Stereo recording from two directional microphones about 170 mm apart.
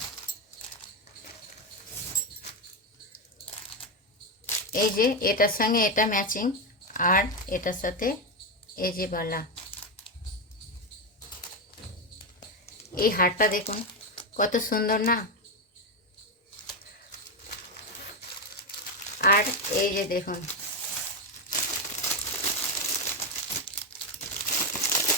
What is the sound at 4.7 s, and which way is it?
A woman's voice, 55° left (ahead or behind).